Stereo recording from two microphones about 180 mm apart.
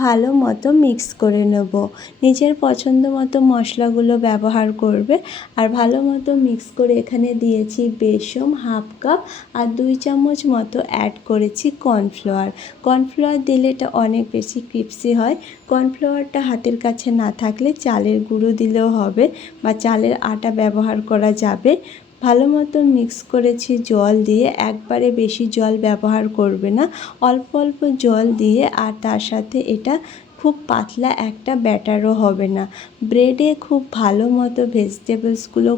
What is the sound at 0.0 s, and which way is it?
A woman's voice, 20° left (ahead or behind).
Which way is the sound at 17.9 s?
35° left (ahead or behind).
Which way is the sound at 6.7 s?
40° left (ahead or behind).